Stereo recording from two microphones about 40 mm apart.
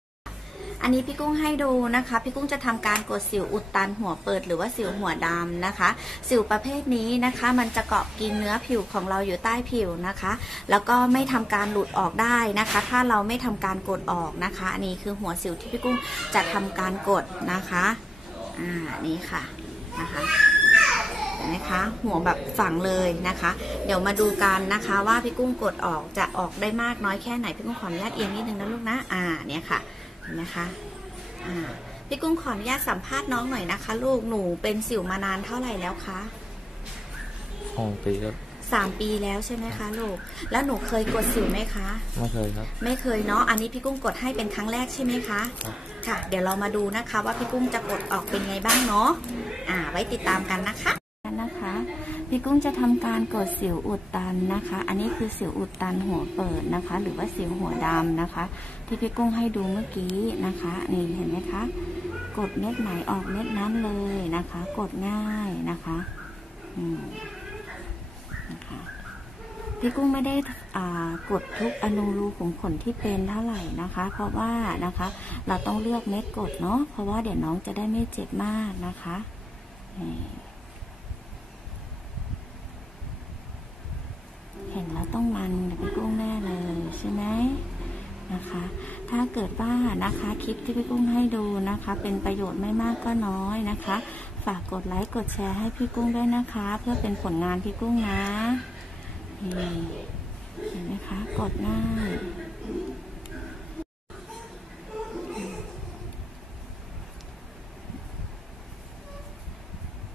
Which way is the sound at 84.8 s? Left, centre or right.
Left.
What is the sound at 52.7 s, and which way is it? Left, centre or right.
A woman's voice, left.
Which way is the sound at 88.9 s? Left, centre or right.
Left.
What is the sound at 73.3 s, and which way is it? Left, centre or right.
Speech, left.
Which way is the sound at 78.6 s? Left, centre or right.
Left.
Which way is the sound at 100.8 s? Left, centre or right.
Left.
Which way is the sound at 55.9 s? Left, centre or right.
Centre.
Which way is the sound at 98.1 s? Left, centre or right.
Left.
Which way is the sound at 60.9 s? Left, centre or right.
Left.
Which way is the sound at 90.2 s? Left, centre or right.
Left.